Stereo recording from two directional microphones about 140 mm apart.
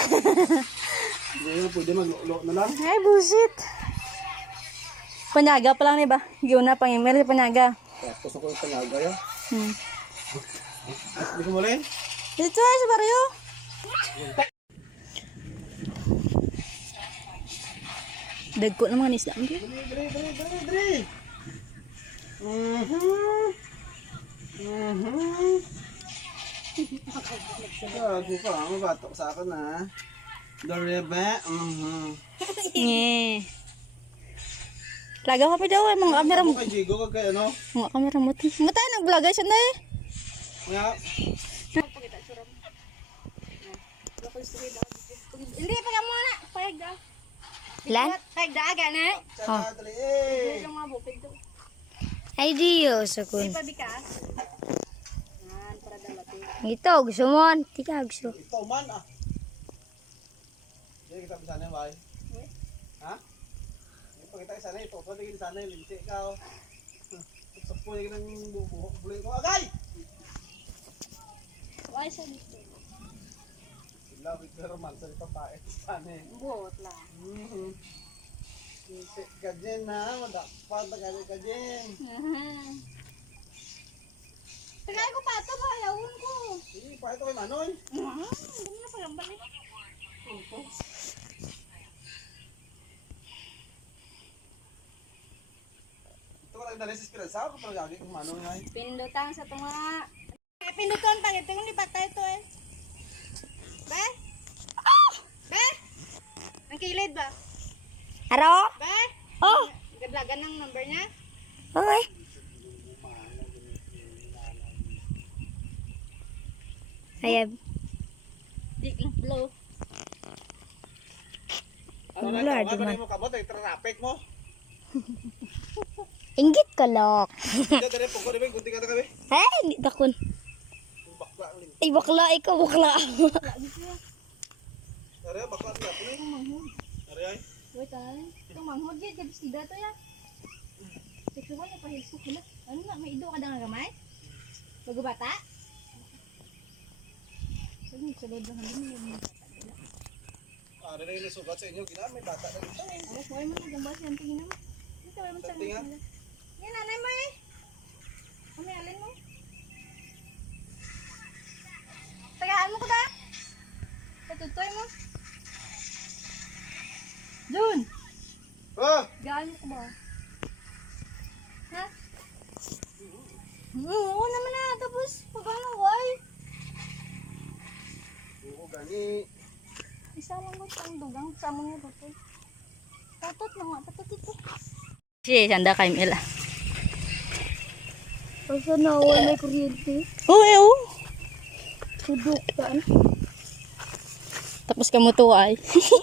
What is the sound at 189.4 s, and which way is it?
Speech, 15° right (ahead or behind).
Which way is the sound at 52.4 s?
Centre (ahead or behind).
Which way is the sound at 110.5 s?
60° left (ahead or behind).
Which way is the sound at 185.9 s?
15° right (ahead or behind).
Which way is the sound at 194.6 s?
45° right (ahead or behind).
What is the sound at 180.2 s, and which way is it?
Speech, centre (ahead or behind).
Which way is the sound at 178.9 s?
20° left (ahead or behind).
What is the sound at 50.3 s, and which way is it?
Speech, 10° right (ahead or behind).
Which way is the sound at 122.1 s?
55° left (ahead or behind).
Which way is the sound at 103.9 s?
55° left (ahead or behind).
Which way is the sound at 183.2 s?
30° left (ahead or behind).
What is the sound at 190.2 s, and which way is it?
Speech, centre (ahead or behind).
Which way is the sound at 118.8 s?
45° left (ahead or behind).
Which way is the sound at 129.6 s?
60° right (ahead or behind).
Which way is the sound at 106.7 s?
5° left (ahead or behind).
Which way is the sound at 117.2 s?
Centre (ahead or behind).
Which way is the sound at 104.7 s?
50° right (ahead or behind).